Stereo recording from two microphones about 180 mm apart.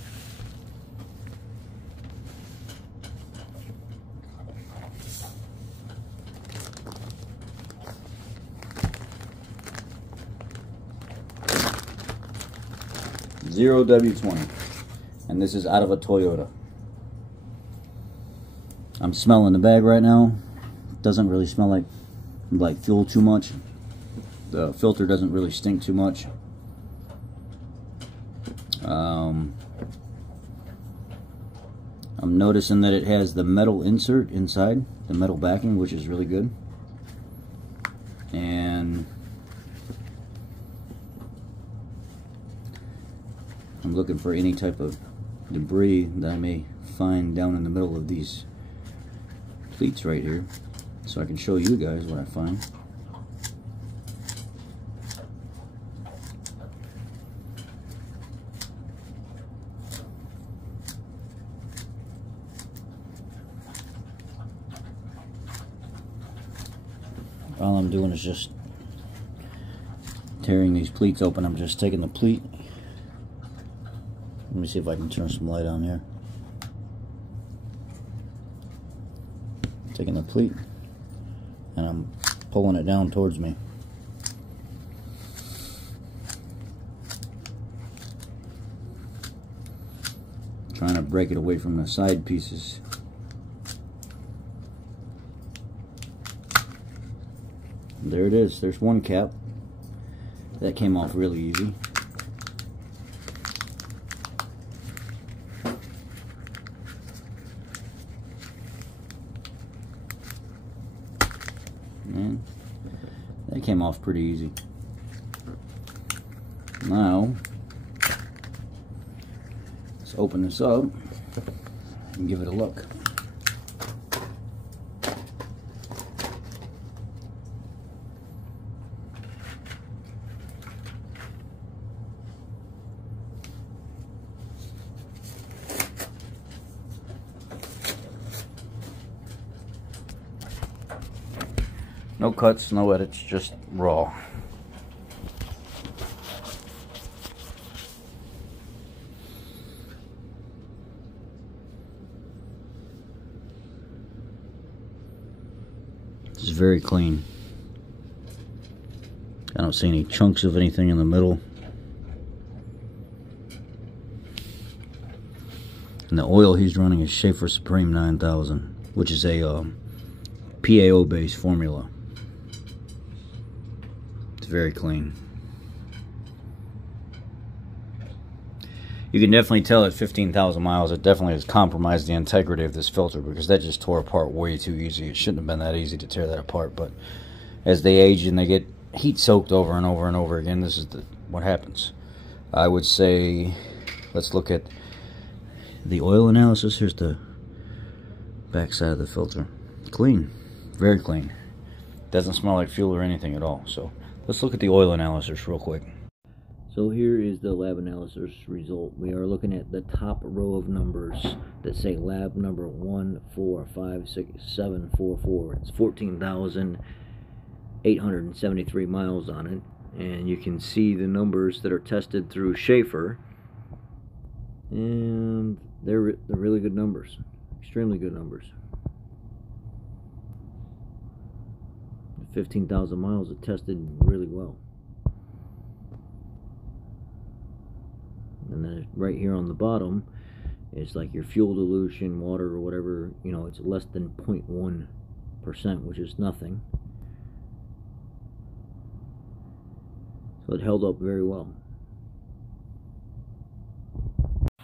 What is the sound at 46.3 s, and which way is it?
Speech, 30° right (ahead or behind).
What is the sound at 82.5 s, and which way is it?
Speech, 45° right (ahead or behind).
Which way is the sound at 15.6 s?
25° right (ahead or behind).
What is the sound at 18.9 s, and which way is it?
Speech, 30° right (ahead or behind).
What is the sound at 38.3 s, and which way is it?
Speech, 30° right (ahead or behind).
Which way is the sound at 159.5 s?
15° left (ahead or behind).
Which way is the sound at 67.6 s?
45° right (ahead or behind).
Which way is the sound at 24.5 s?
30° right (ahead or behind).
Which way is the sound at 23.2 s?
25° right (ahead or behind).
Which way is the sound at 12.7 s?
10° right (ahead or behind).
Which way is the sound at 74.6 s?
45° right (ahead or behind).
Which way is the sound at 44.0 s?
30° right (ahead or behind).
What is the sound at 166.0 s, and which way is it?
Speech, 15° left (ahead or behind).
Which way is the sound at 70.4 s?
30° right (ahead or behind).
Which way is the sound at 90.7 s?
30° right (ahead or behind).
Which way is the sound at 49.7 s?
30° right (ahead or behind).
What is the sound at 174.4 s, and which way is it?
Speech, 15° left (ahead or behind).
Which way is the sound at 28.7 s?
30° right (ahead or behind).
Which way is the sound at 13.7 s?
20° right (ahead or behind).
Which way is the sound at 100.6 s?
40° right (ahead or behind).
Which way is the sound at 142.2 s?
10° left (ahead or behind).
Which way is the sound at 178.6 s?
15° left (ahead or behind).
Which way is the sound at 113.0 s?
35° right (ahead or behind).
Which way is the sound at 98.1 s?
40° right (ahead or behind).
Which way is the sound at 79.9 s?
45° right (ahead or behind).